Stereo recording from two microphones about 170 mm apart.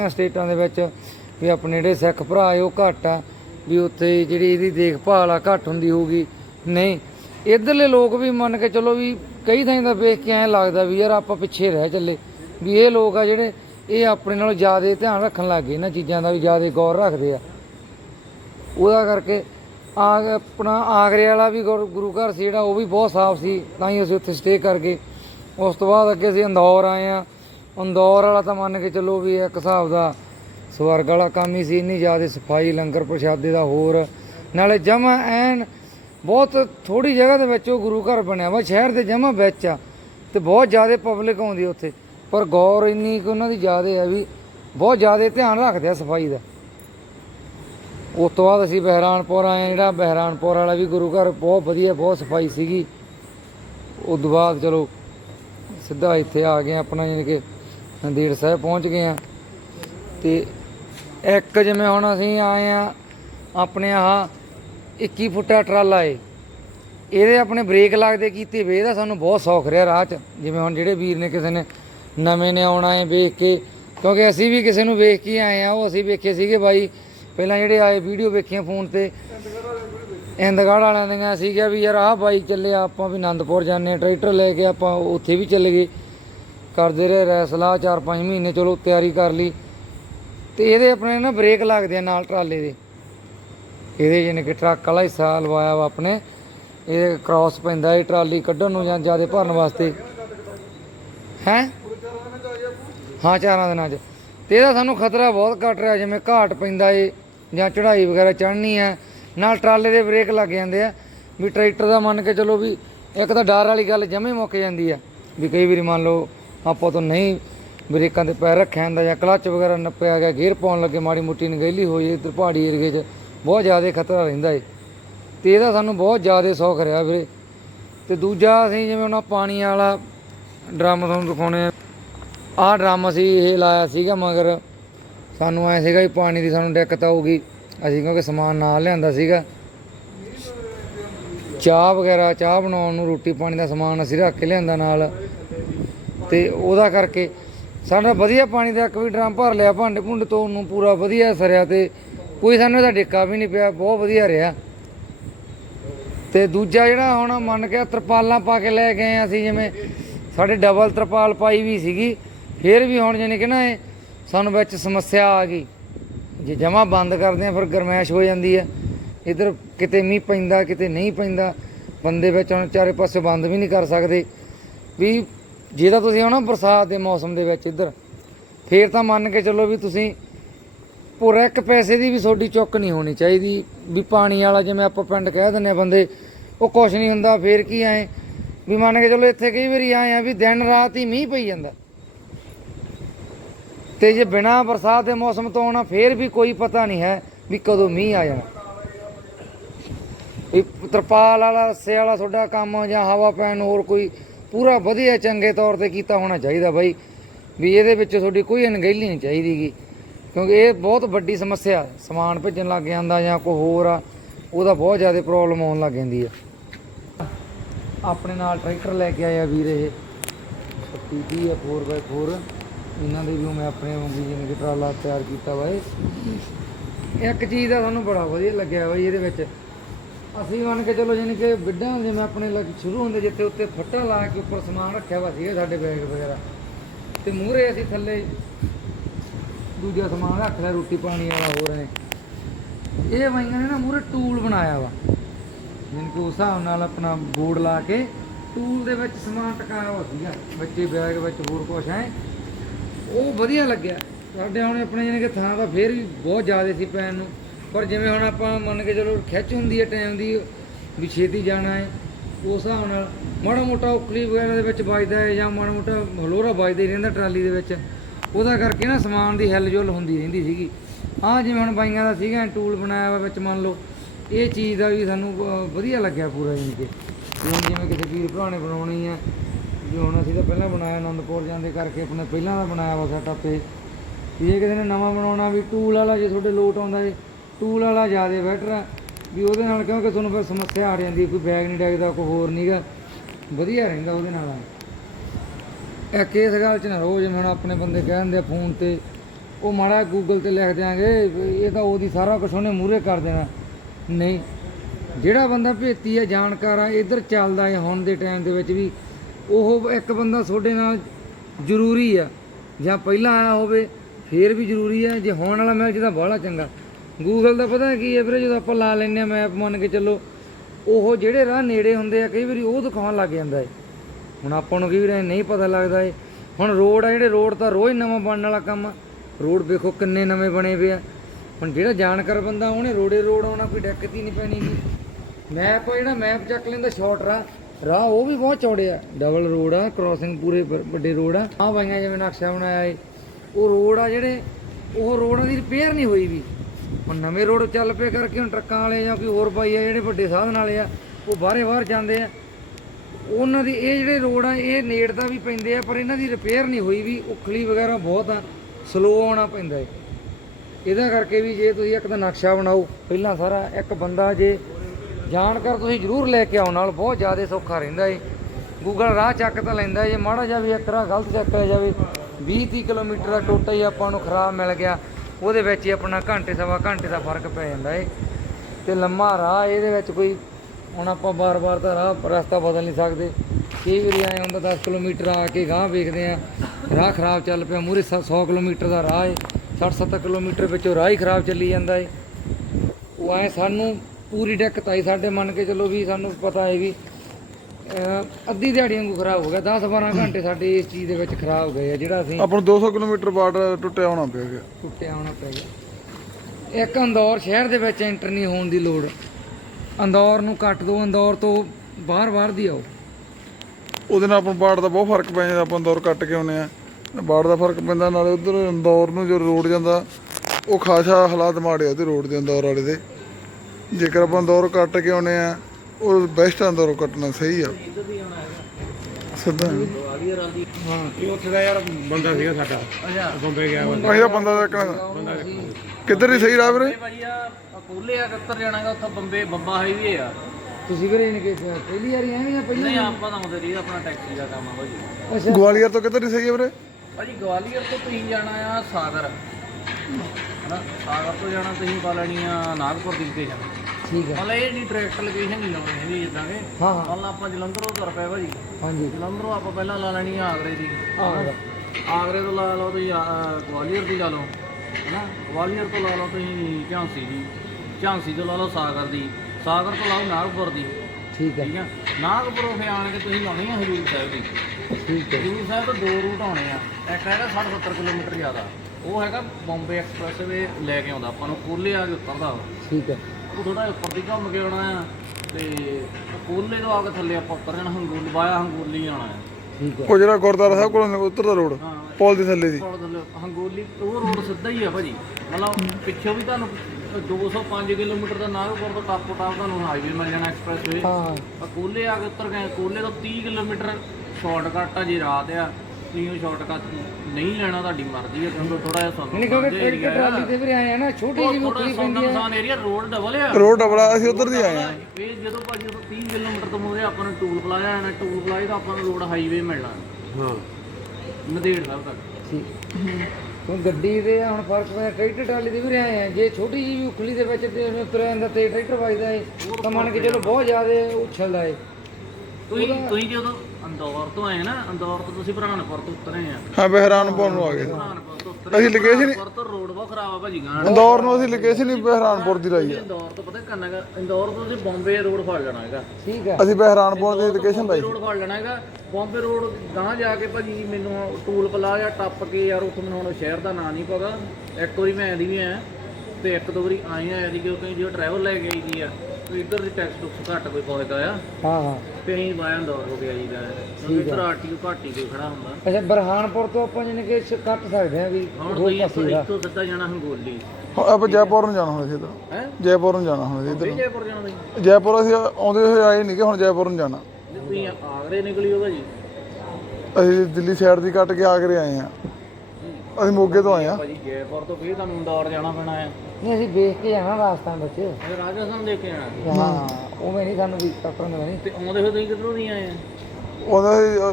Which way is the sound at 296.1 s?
60° left (ahead or behind).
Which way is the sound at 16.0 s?
30° right (ahead or behind).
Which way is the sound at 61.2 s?
15° right (ahead or behind).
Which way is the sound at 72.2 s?
30° right (ahead or behind).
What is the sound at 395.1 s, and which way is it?
Speech, 45° left (ahead or behind).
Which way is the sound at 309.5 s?
80° left.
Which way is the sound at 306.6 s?
40° left (ahead or behind).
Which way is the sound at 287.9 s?
40° left (ahead or behind).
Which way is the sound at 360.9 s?
60° left (ahead or behind).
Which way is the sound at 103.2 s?
50° right (ahead or behind).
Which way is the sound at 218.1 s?
30° left (ahead or behind).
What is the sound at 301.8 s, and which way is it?
Speech, 55° left (ahead or behind).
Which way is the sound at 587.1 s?
20° left (ahead or behind).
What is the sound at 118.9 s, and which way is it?
Speech, 45° right (ahead or behind).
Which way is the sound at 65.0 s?
55° right (ahead or behind).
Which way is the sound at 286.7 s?
55° left (ahead or behind).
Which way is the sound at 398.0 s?
50° left (ahead or behind).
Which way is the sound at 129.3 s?
20° right (ahead or behind).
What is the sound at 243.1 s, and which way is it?
Speech, 70° left (ahead or behind).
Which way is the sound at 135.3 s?
55° right (ahead or behind).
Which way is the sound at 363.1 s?
35° left (ahead or behind).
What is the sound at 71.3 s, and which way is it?
Speech, 30° right (ahead or behind).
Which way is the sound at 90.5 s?
35° right (ahead or behind).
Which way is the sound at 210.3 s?
60° right (ahead or behind).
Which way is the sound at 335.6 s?
65° left (ahead or behind).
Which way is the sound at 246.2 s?
75° left (ahead or behind).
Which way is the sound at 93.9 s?
45° right (ahead or behind).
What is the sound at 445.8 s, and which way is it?
A man's voice, 10° left (ahead or behind).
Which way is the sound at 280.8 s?
50° left (ahead or behind).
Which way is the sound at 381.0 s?
30° left (ahead or behind).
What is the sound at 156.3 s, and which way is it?
Speech, 45° right (ahead or behind).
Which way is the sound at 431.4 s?
60° right (ahead or behind).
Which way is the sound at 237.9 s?
50° left (ahead or behind).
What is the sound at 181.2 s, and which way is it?
A man's voice, 40° right (ahead or behind).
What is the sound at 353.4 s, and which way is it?
A man's voice, 45° left (ahead or behind).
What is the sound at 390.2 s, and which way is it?
Speech, 40° left (ahead or behind).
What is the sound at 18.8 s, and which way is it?
A man's voice, 25° right (ahead or behind).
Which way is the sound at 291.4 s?
45° left (ahead or behind).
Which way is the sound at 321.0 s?
35° left (ahead or behind).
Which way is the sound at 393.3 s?
55° left (ahead or behind).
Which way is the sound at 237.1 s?
60° left (ahead or behind).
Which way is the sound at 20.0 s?
25° right (ahead or behind).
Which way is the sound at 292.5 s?
60° left (ahead or behind).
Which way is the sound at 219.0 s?
15° left (ahead or behind).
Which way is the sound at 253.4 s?
90° left.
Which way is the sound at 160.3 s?
45° right (ahead or behind).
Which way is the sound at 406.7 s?
55° left (ahead or behind).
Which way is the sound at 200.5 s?
45° right (ahead or behind).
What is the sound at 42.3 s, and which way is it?
Speech, 30° right (ahead or behind).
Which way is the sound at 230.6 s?
30° left (ahead or behind).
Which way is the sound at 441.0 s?
35° left (ahead or behind).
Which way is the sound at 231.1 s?
20° left (ahead or behind).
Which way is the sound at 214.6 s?
50° right (ahead or behind).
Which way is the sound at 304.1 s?
75° left (ahead or behind).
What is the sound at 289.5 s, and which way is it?
Speech, 40° left (ahead or behind).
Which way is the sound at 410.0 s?
90° left.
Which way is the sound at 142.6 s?
60° right (ahead or behind).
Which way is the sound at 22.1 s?
30° right (ahead or behind).